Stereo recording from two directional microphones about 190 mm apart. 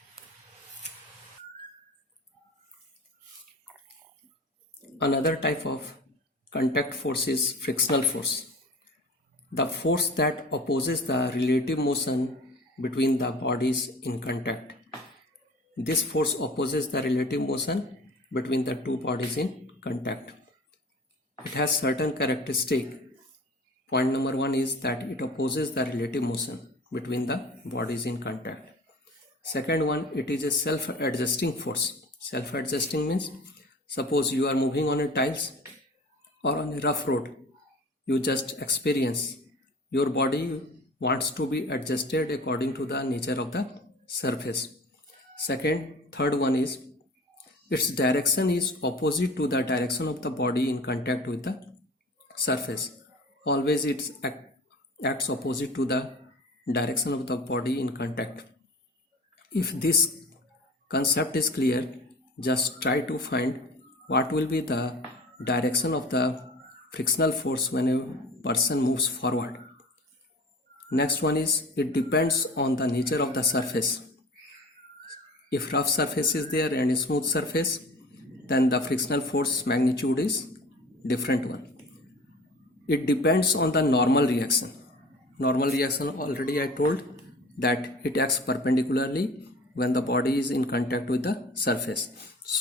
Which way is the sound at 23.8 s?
60° left (ahead or behind).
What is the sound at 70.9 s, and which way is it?
Speech, 60° left (ahead or behind).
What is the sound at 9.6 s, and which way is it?
Speech, 60° left (ahead or behind).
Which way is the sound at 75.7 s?
55° left (ahead or behind).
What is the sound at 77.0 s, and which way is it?
Speech, 70° left (ahead or behind).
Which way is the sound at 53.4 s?
60° left (ahead or behind).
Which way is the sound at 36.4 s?
60° left (ahead or behind).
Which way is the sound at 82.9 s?
60° left (ahead or behind).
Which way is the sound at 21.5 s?
60° left (ahead or behind).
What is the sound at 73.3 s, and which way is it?
Speech, 55° left (ahead or behind).